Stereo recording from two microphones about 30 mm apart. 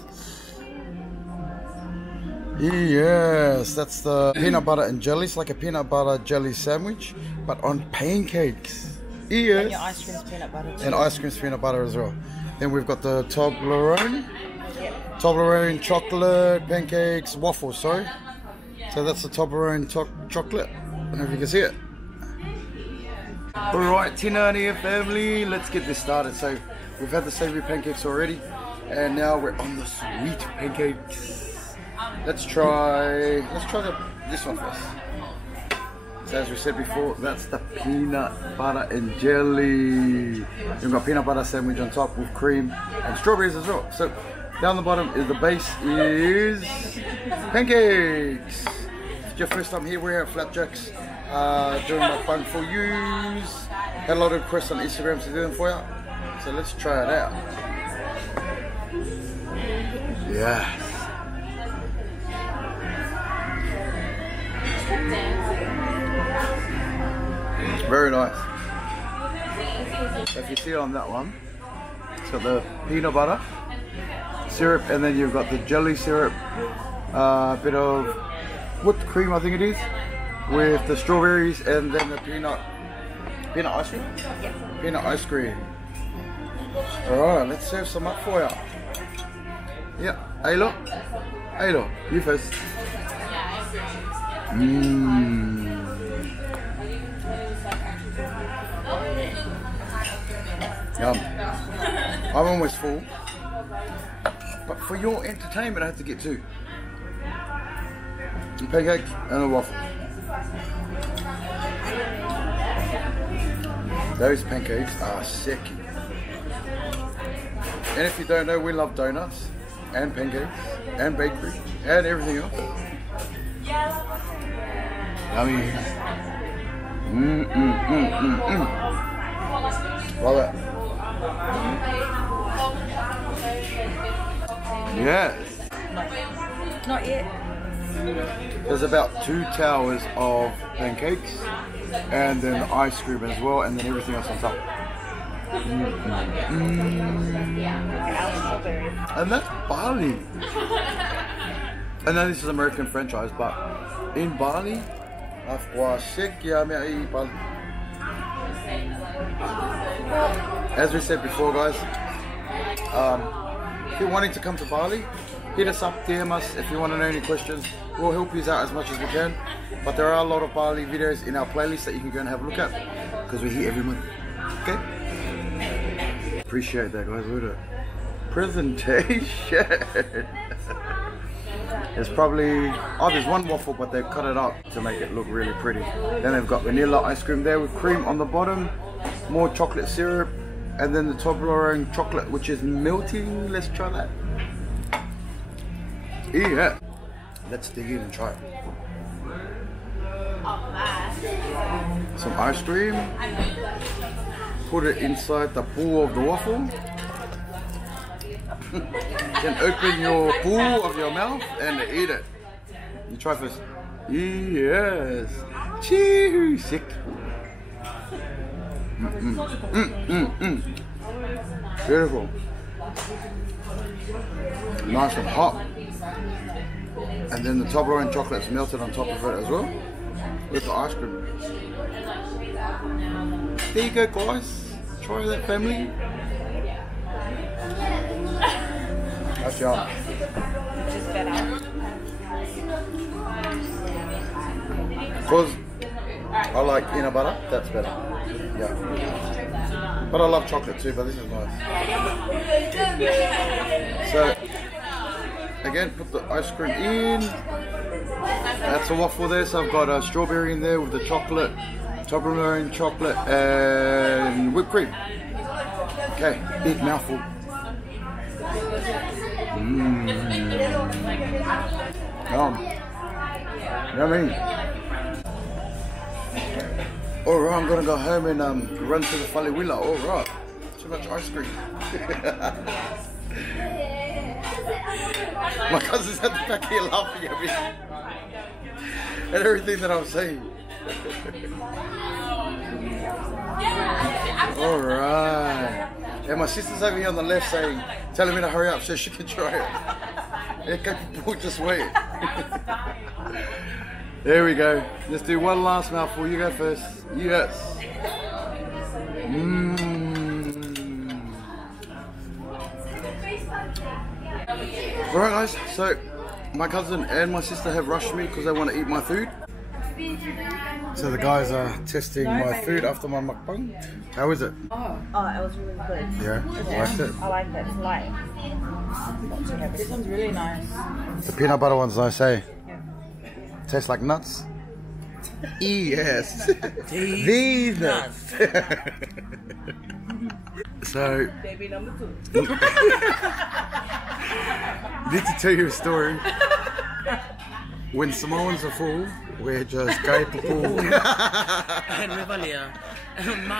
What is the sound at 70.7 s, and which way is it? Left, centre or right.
Speech, centre.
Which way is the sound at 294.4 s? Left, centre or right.
Centre.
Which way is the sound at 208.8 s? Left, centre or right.
Centre.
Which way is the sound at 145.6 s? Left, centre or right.
Centre.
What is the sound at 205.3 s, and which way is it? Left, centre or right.
Speech, centre.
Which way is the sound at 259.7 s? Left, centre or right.
Left.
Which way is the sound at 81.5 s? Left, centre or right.
Left.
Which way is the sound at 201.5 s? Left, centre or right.
Centre.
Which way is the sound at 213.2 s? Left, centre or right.
Centre.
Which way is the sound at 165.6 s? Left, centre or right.
Centre.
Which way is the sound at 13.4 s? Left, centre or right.
Centre.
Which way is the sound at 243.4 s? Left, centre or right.
Centre.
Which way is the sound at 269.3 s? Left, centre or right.
Centre.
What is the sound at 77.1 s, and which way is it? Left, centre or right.
Speech, left.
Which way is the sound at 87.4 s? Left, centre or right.
Centre.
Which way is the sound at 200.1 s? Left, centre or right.
Centre.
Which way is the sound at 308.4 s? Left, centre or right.
Centre.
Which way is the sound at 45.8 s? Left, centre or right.
Centre.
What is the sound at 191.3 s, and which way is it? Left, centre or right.
Speech, centre.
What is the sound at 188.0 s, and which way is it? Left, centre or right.
Speech, left.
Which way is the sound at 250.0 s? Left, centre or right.
Centre.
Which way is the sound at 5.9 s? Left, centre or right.
Left.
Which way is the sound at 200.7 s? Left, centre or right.
Left.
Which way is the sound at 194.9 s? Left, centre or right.
Centre.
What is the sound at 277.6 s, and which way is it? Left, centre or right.
Speech, centre.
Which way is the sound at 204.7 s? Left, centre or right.
Centre.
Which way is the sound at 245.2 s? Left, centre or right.
Centre.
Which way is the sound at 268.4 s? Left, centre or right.
Centre.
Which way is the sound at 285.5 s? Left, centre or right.
Left.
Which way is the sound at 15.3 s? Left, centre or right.
Centre.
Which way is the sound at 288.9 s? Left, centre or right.
Centre.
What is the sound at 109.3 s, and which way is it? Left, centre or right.
Speech, centre.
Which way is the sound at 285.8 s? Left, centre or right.
Centre.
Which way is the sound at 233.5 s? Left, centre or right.
Centre.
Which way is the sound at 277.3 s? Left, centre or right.
Left.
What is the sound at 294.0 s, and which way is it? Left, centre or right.
Chatter, centre.